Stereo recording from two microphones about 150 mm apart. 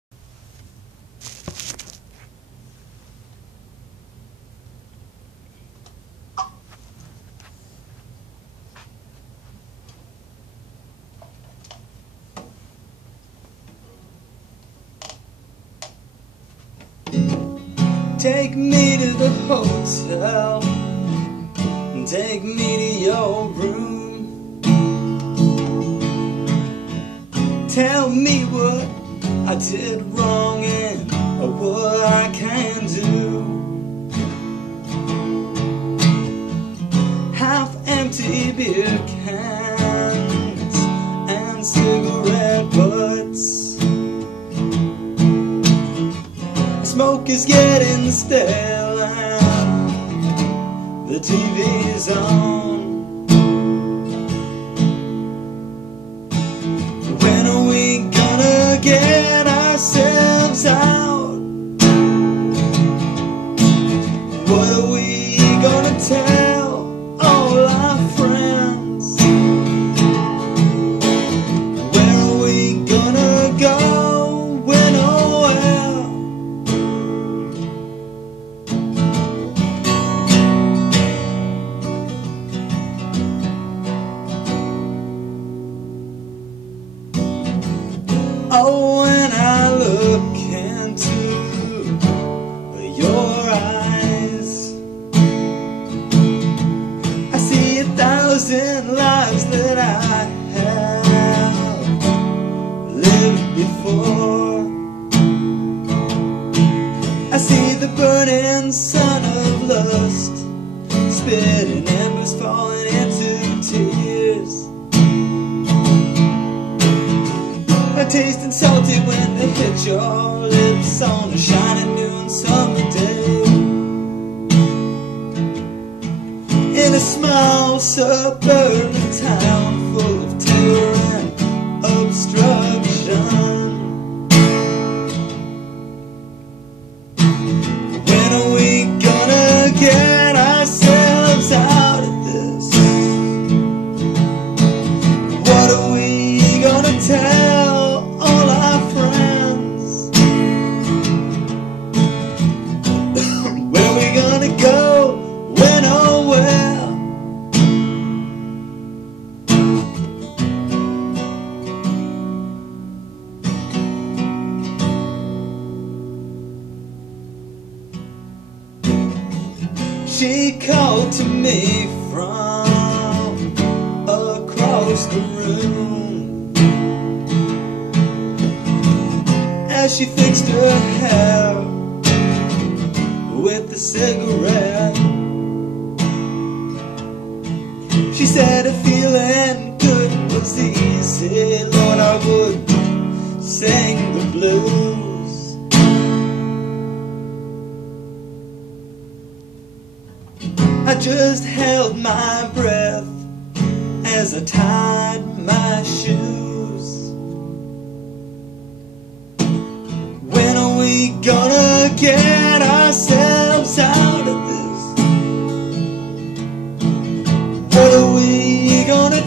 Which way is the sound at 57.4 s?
15° left (ahead or behind).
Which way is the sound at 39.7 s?
35° left (ahead or behind).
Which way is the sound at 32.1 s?
35° left (ahead or behind).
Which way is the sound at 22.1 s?
15° left (ahead or behind).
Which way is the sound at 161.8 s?
50° left (ahead or behind).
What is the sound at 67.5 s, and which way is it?
Music, 35° left (ahead or behind).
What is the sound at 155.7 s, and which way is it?
Music, 40° left (ahead or behind).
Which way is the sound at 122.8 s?
40° left (ahead or behind).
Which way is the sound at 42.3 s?
40° left (ahead or behind).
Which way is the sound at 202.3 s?
40° left (ahead or behind).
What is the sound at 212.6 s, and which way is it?
Music, 35° left (ahead or behind).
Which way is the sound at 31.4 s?
15° left (ahead or behind).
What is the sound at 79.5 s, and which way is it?
Music, 10° left (ahead or behind).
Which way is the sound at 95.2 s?
5° left (ahead or behind).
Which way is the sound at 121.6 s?
15° left (ahead or behind).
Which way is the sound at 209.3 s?
10° left (ahead or behind).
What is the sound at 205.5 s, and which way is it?
Music, 40° left (ahead or behind).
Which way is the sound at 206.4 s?
40° left (ahead or behind).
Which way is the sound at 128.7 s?
40° left (ahead or behind).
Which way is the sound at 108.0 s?
35° left (ahead or behind).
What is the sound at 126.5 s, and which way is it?
Music, 15° left (ahead or behind).